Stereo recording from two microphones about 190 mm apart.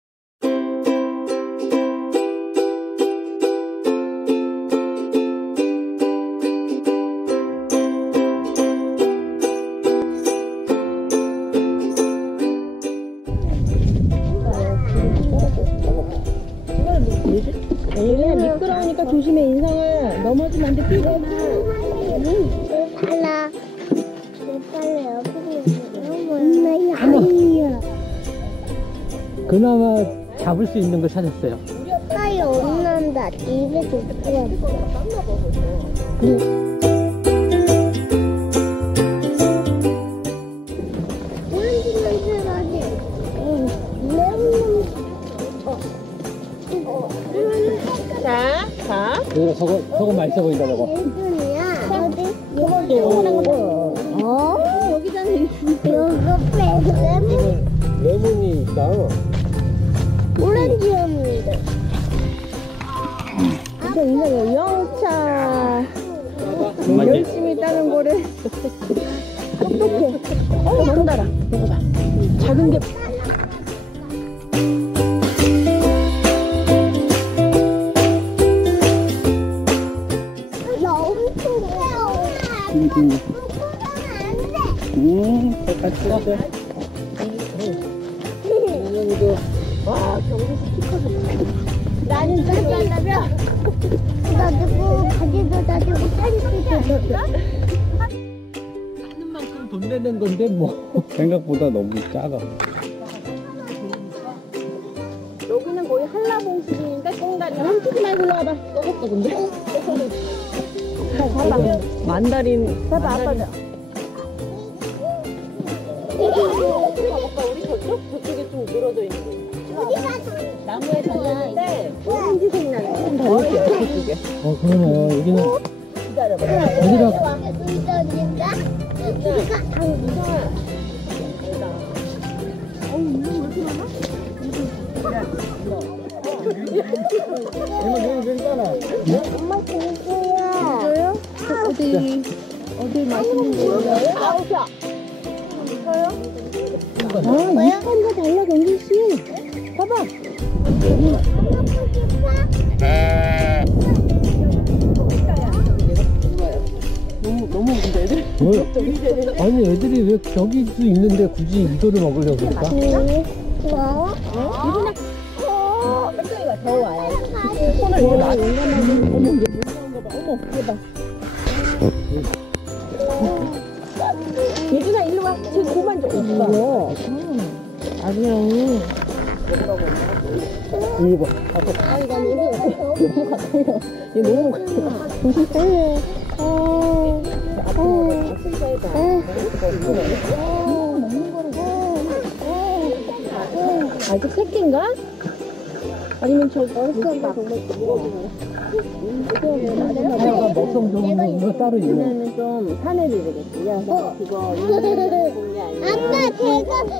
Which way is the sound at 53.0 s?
Centre (ahead or behind).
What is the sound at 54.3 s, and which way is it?
Music, 25° right (ahead or behind).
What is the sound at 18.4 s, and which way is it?
Music, 25° right (ahead or behind).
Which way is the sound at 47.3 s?
Centre (ahead or behind).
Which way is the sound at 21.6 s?
Centre (ahead or behind).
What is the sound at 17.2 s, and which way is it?
Music, centre (ahead or behind).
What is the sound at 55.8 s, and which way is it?
Speech, centre (ahead or behind).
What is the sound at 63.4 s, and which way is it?
Music, centre (ahead or behind).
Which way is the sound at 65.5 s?
25° right (ahead or behind).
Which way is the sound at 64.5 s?
25° right (ahead or behind).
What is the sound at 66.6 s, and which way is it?
Music, centre (ahead or behind).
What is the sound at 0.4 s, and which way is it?
Music, 5° right (ahead or behind).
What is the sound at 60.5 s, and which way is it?
Speech, centre (ahead or behind).